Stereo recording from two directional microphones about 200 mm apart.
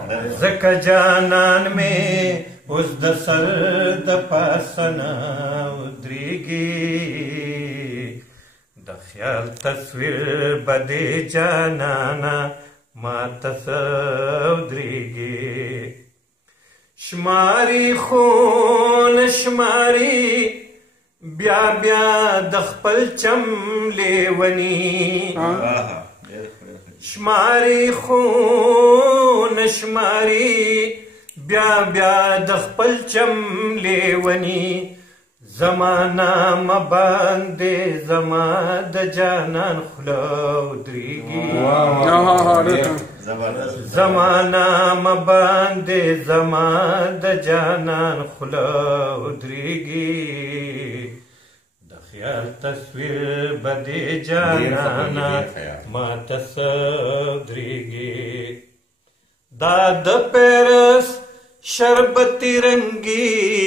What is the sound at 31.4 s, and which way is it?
Mantra, 20° right (ahead or behind).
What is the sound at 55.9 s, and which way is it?
Mantra, 25° left (ahead or behind).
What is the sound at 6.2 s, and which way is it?
Mantra, 10° right (ahead or behind).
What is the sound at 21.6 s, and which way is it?
Speech, 20° right (ahead or behind).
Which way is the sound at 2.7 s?
25° right (ahead or behind).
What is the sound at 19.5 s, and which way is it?
Speech, 20° right (ahead or behind).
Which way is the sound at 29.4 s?
20° right (ahead or behind).